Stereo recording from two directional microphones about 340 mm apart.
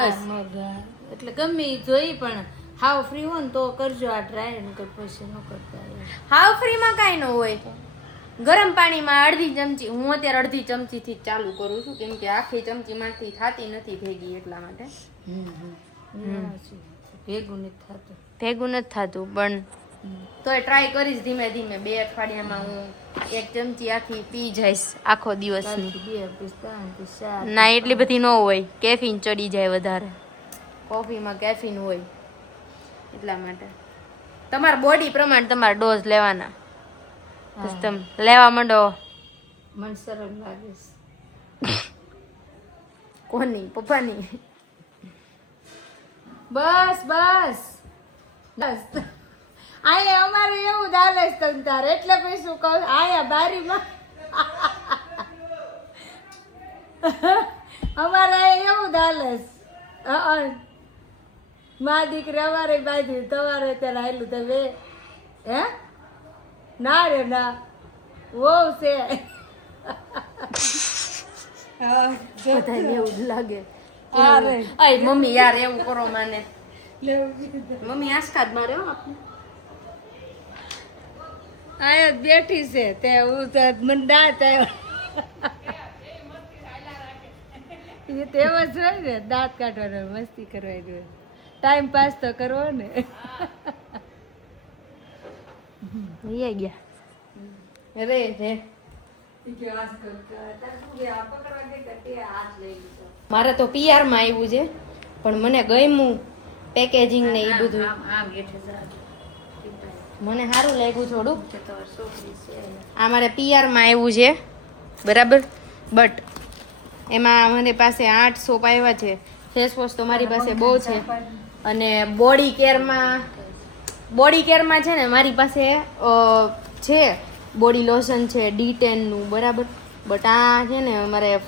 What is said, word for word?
એટલે ગમે જોઈ પણ હાવ ફ્રી હોય ને તો કરજો આ ટ્રાય, ને તો પછી ન કરતા. હાવ ફ્રી માં કાઈ ન હોય. ગરમ પાણીમાં અડધી ચમચી, હું અત્યારે અડધી ચમચી થી ચાલુ કરું છું કેમ કે આખી ચમચી માંથી થાતી નથી ભેગી એટલા માટે. ભેગું નથી થતું ભેગું નથી થતું પણ તોય ટ્રાય કરીશ ધીમે ધીમે. બે અઠવાડિયામાં હું એક ચમચી આખી પી જઈશ આખો દિવસ. ના એટલી બધી ન હોય, કેફીન ચડી જાય વધારે. કોફીમાં કેફીન હોય એટલા માટે. તમારા બોડી પ્રમાણે તમારા ડોઝ લેવાના. તમે લેવા માંડો. મને શરમ લાગે. કોની? પપ્પાની? બસ બસ બસ. અહીંયા અમારે એવું ચાલે છે તમ તાર, એટલે પછી શું કહું, અહીંયા બારીમાં અમારે અહીંયા એવું ચાલે છે. મા દીકરી અમારે બાંધ્યું, તમારે ત્યારે આવેલું તમે હે? ના રે ના, બહુ છે. એવું લાગે. મમ્મી યાર એવું કરો માને. મમ્મી આસકા જ મારે આપણે. આયા બેઠી છે તે હું મને દાંત આવ્યો. તેમાં જ હોય ને, દાંત કાઢવાનો, મસ્તી કરવાની હોય, ટાઈમ પાસ તો કરવો ને. ગયા રે રે મારે તો પીઆર માં આવ્યું છે પણ મને ગમ્યું પેકેજિંગ ને એ બધું. મને સારું લાગ્યું થોડું. આ મારે પીઆર માં આવ્યું છે બરાબર, બટ એમાં મને પાસે આઠ સોપ આવ્યા છે. ફેસ વોશ તો મારી પાસે બહુ છે, અને બોડી કેરમાં બોડી કેરમાં છે ને મારી પાસે છે બોડી લોશન છે ડી ટેન નું બરાબર, બટ આ છે ને મારે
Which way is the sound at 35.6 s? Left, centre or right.
Centre.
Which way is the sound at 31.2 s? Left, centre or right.
Centre.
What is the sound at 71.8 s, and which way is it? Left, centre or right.
Speech, centre.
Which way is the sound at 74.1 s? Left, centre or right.
Centre.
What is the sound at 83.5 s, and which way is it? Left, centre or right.
Speech, centre.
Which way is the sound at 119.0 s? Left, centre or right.
Left.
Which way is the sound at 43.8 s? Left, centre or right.
Centre.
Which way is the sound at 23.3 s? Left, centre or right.
Centre.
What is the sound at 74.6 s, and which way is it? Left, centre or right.
A woman's voice, centre.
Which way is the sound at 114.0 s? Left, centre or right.
Centre.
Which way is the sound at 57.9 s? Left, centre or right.
Centre.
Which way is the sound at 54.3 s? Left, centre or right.
Centre.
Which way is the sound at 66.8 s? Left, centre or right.
Centre.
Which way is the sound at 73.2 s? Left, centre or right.
Centre.